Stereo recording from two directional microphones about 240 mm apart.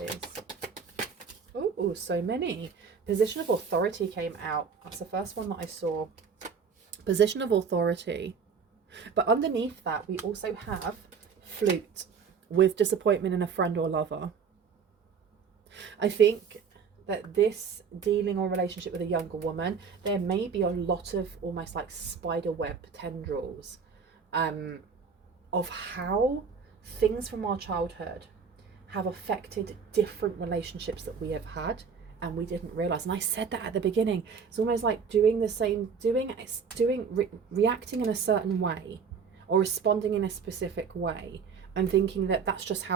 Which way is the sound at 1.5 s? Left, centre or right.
Right.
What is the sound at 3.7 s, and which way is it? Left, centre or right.
Speech, right.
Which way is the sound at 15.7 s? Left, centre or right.
Right.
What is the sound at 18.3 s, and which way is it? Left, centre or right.
Speech, right.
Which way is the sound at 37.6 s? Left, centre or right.
Right.